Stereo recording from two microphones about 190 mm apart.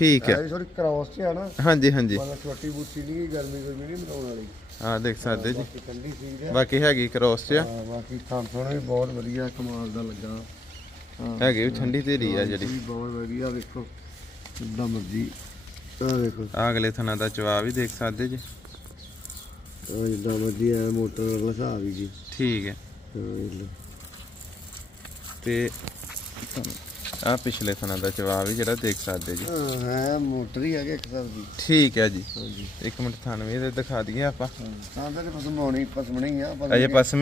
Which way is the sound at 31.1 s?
25° left (ahead or behind).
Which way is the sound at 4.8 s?
15° left (ahead or behind).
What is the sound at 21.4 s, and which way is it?
Speech, 45° left (ahead or behind).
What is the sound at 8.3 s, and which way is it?
Speech, 10° right (ahead or behind).